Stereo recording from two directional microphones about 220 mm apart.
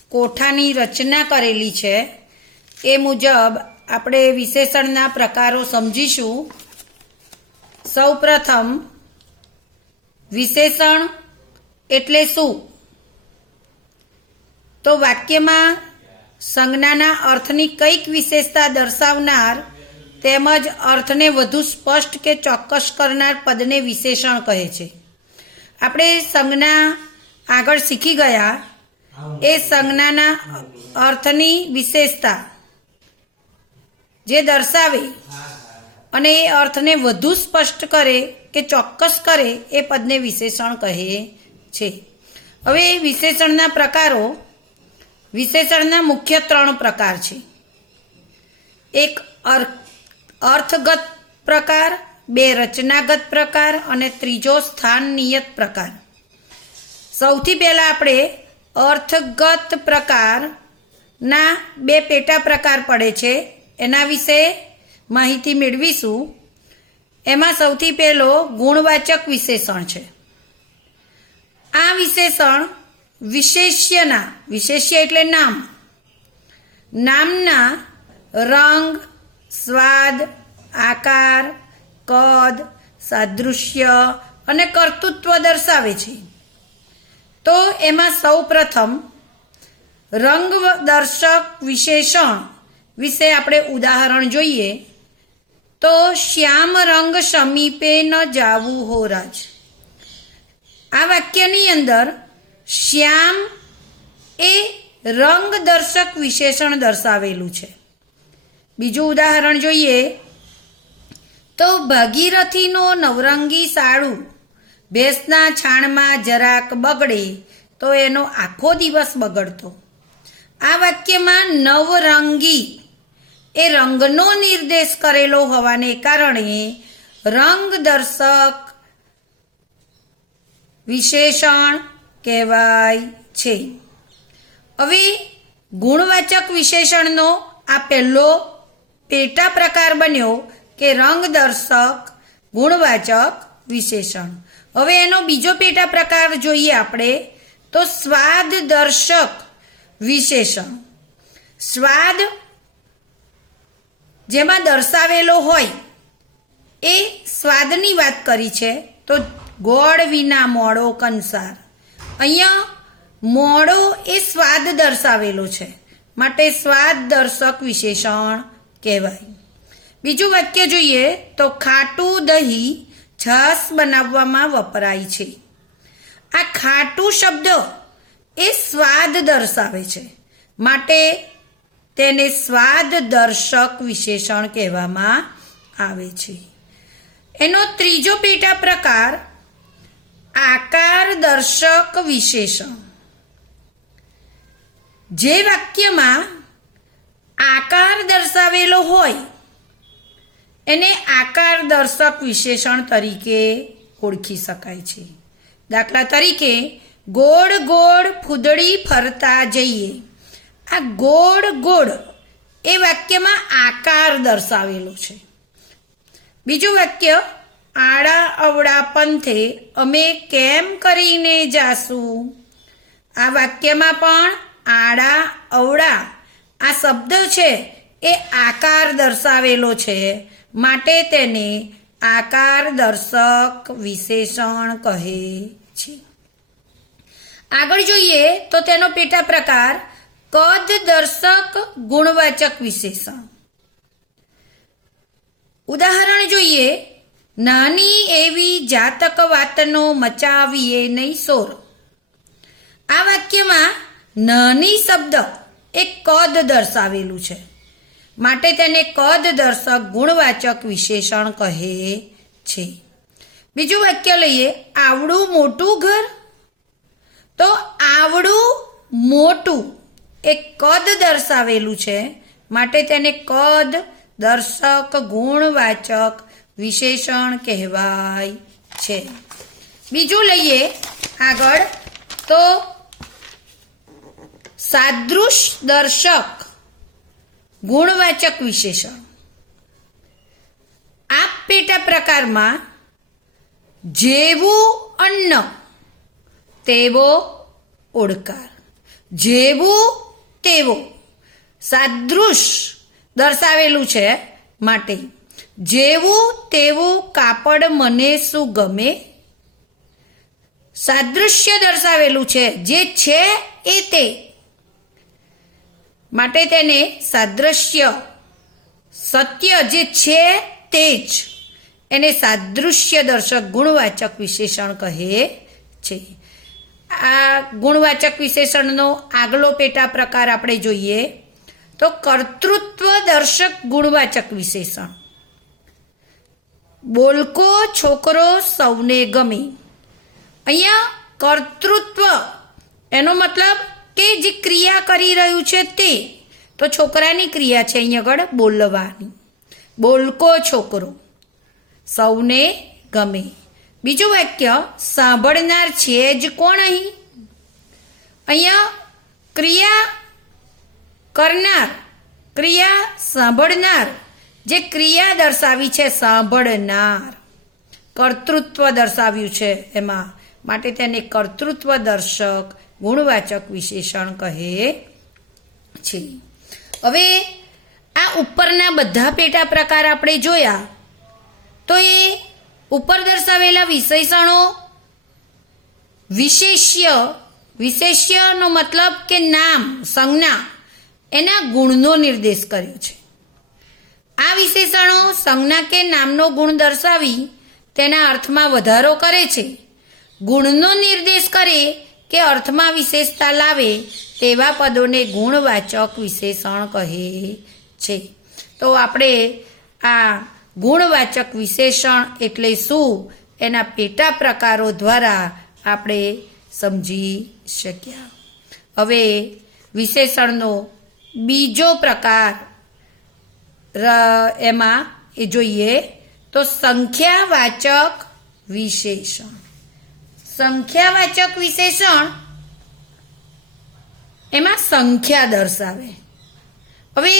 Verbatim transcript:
કોઠાની રચના કરેલી છે એ મુજબ આપણે વિશેષણના પ્રકારો સમજીશું. સૌપ્રથમ વિશેષણ એટલે શું? તો વાક્યમાં સંજ્ઞાના અર્થની કઈક વિશેષતા દર્શાવનાર તેમજ અર્થને વધુ સ્પષ્ટ કે ચોક્કસ કરનાર પદને વિશેષણ કહે છે. આપણે સંજ્ઞા આગળ શીખી ગયા એ સંજ્ઞાના અર્થની વિશેષતા જે દર્શાવે અને એ અર્થને વધુ સ્પષ્ટ કરે કે ચોક્કસ કરે એ પદને વિશેષણ કહે છે. હવે વિશેષણના પ્રકારો. વિશેષણના મુખ્ય ત્રણ પ્રકાર છે. એક અર્થગત પ્રકાર, બે રચનાગત પ્રકાર અને ત્રીજો સ્થાન નિયત પ્રકાર. સૌથી પહેલા આપણે અર્થગત પ્રકારના બે પેટા પ્રકાર પડે છે એના વિશે માહિતી મેળવીશું. એમાં સૌથી પહેલો ગુણવાચક વિશેષણ છે. આ વિશેષણ વિશેષ્યના, વિશેષ્ય એટલે નામ, નામના રંગ, સ્વાદ, આકાર, કદ, સાદૃશ્ય અને કર્તૃત્વ દર્શાવે છે. તો એમાં સૌ પ્રથમ રંગ દર્શક વિશેષણ વિશે આપણે ઉદાહરણ જોઈએ તો શ્યામ રંગ સમીપે ન જાવું હો રાજ. આ વાક્યની અંદર શ્યામ એ રંગ દર્શક વિશેષણ દર્શાવેલું છે. બીજું ઉદાહરણ જોઈએ તો ભાગીરથીનો નવરંગી સાડું ભેંસના છાણમાં જરાક બગડે તો એનો આખો દિવસ બગડતો. આ વાક્યમાં નવરંગી એ રંગનો નિર્દેશ કરેલો હોવાને કારણે રંગ દર્શક વિશેષણ કહેવાય છે. હવે ગુણવાચક વિશેષણનો આ પહેલો પેટા પ્રકાર બન્યો કે રંગ દર્શક ગુણવાચક વિશેષણ. હવે એનો બીજો પેટા પ્રકાર જોઈએ આપણે તો સ્વાદ દર્શક વિશેષણ. સ્વાદ જેમાં દર્શાવેલો હોય એ સ્વાદની વાત કરી છે તો ગોળ વિના મોળો કંસાર. અહીંયા મોળો એ સ્વાદ દર્શાવેલો છે માટે સ્વાદ દર્શક વિશેષણ કહેવાય. બીજું વાક્ય જોઈએ તો ખાટું દહીં છાશ બનાવવામાં વપરાય છે. આ ખાટું શબ્દ એ સ્વાદ દર્શાવે છે માટે તેને સ્વાદ દર્શક વિશેષણ કહેવામાં આવે છે. એનો ત્રીજો પેટા પ્રકાર આકાર દર્શક વિશેષણ. જે વાક્યમાં આકાર દર્શાવેલો હોય એને આકાર દર્શક વિશેષણ તરીકે ઓળખી શકાય છે. દાખલા તરીકે ગોળ ગોળ ફૂદડી ફરતા જઈએ. આ ગોળ ગોળ એ વાક્યમાં આકાર દર્શાવેલો છે. બીજું વાક્ય આડા અવડા પંથે અમે કેમ કરીને જાશું. આ વાક્યમાં પણ આડા અવડા આ શબ્દ છે એ આકાર દર્શાવેલો છે માટે તેને આકાર દર્શક વિશેષણ કહે છે. આગળ જોઈએ તો તેનો પેટા પ્રકાર કદ દર્શક ગુણવાચક વિશેષણ. ઉદાહરણ જોઈએ, નાની એવી જાતક વાતનો મચાવીએ નહીં શોર. આ વાક્યમાં નાની શબ્દ એક કદ દર્શાવેલું છે, માટે તેને કદ દર્શક ગુણવાચક વિશેષણ કહે છે. બીજું વાક્ય લઈએ, આવડું મોટું ઘર. તો આવડું મોટું એક કદ દર્શાવેલું છે, માટે તેને કદ દર્શક ગુણવાચક વિશેષણ કહેવાય છે. બીજું લઈએ આગળ, તો સાદૃશ દર્શક ગુણવાચક વિશેષણ. આ પેટા પ્રકારમાં જેવું અન્ન તેવો ઓડકાર, જેવું તેવો સાદૃશ દર્શાવેલું છે, માટે જેવું તેવું કાપડ મને શું ગમે. સાદૃશ્ય દર્શાવેલું છે, જે છે એ તે, માટે તેને સાદૃશ્ય. સત્ય જે છે તે જ, એને સાદૃશ્ય દર્શક ગુણવાચક વિશેષણ કહે છે. આ ગુણવાચક વિશેષણનો આગલો પેટા પ્રકાર આપણે જોઈએ તો કર્તૃત્વ દર્શક ગુણવાચક વિશેષણ. બોલકો છોકરો સૌને ગમે. અહીંયા કર્તૃત્વ એનો મતલબ કે જે ક્રિયા કરી રહ્યું છે તે, તો છોકરાની ક્રિયા છે અહીંયા આગળ બોલવાની. બોલકો છોકરો સૌને ગમે. બીજું વાક્ય, સાંભળનાર છે જ કોણ અહીં. અહીંયા ક્રિયા કરનાર, ક્રિયા સાંભળનાર, જે ક્રિયા દર્શાવી છે સાંભળનાર, કર્તૃત્વ દર્શાવ્યું છે એમાં, માટે તેને કર્તૃત્વ દર્શક ગુણવાચક વિશેષણ કહે છે. હવે આ ઉપરના બધા પેટા પ્રકાર આપણે જોયા, તો એ ઉપર દર્શાવેલા વિશેષણો વિશેષ્ય, વિશેષ્યનો મતલબ કે નામ, સંજ્ઞા, એના ગુણનો નિર્દેશ કર્યો છે. આ વિશેષણો સંજ્ઞા કે નામનો ગુણ દર્શાવી તેના અર્થમાં વધારો કરે છે. ગુણનો નિર્દેશ કરે કે અર્થમાં વિશેષતા લાવે તેવા પદોને ગુણવાચક વિશેષણ કહે છે. તો આપણે આ ગુણવાચક વિશેષણ એટલે શું એના પેટા પ્રકારો દ્વારા આપણે સમજી શક્યા. હવે વિશેષણનો બીજો પ્રકાર એમાં એ જોઈએ તો સંખ્યાવાચક વિશેષણ. સંખ્યાવાચક વિશેષણ એમાં સંખ્યા દર્શાવે. હવે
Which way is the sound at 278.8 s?
45° left (ahead or behind).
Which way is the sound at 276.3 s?
45° left (ahead or behind).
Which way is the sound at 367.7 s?
45° left (ahead or behind).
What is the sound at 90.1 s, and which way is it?
Speech, 45° left (ahead or behind).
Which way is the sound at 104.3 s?
45° left (ahead or behind).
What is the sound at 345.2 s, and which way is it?
A woman's voice, 45° left (ahead or behind).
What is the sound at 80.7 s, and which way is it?
Speech, 45° left (ahead or behind).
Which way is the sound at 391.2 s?
45° left (ahead or behind).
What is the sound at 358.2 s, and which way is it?
A woman's voice, 45° left (ahead or behind).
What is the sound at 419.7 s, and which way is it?
A woman's voice, 45° left (ahead or behind).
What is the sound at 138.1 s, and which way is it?
A woman's voice, 45° left (ahead or behind).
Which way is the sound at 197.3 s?
45° left (ahead or behind).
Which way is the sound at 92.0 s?
45° left (ahead or behind).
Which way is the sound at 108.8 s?
45° left (ahead or behind).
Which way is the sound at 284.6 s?
45° left (ahead or behind).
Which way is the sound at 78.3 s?
45° left (ahead or behind).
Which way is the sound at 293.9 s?
45° left (ahead or behind).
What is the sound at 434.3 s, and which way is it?
A woman's voice, 45° left (ahead or behind).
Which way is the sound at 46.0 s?
40° left (ahead or behind).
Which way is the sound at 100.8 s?
45° left (ahead or behind).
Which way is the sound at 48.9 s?
45° left (ahead or behind).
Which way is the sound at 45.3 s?
40° left (ahead or behind).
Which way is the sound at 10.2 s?
40° left (ahead or behind).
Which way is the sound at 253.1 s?
45° left (ahead or behind).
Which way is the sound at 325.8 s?
45° left (ahead or behind).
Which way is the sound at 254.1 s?
45° left (ahead or behind).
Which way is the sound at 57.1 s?
45° left (ahead or behind).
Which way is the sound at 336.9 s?
45° left (ahead or behind).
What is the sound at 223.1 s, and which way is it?
A woman's voice, 45° left (ahead or behind).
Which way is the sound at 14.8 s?
40° left (ahead or behind).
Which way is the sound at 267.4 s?
45° left (ahead or behind).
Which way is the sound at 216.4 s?
45° left (ahead or behind).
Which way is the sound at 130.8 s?
45° left (ahead or behind).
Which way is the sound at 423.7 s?
45° left (ahead or behind).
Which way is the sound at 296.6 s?
45° left (ahead or behind).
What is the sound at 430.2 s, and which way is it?
A woman's voice, 45° left (ahead or behind).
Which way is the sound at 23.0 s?
40° left (ahead or behind).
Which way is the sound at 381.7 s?
45° left (ahead or behind).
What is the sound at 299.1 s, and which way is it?
A woman's voice, 45° left (ahead or behind).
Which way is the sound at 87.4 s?
45° left (ahead or behind).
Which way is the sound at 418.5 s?
45° left (ahead or behind).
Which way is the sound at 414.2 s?
45° left (ahead or behind).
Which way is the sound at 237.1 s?
45° left (ahead or behind).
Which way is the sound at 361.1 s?
45° left (ahead or behind).